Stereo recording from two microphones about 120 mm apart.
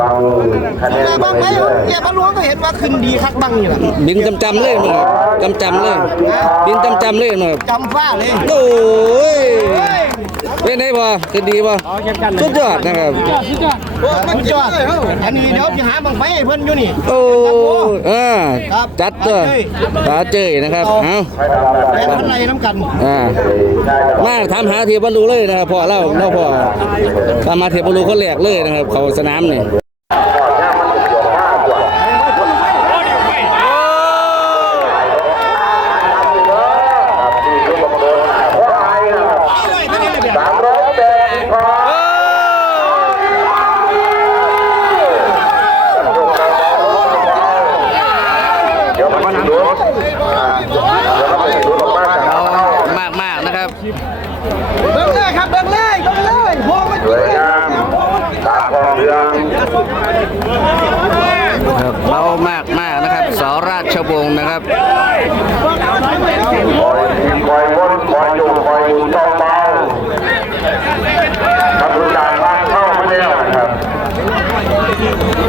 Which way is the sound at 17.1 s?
40° right (ahead or behind).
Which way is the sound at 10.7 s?
45° right (ahead or behind).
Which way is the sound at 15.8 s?
50° right (ahead or behind).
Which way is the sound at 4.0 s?
55° right (ahead or behind).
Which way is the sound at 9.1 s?
45° right (ahead or behind).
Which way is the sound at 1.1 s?
45° right (ahead or behind).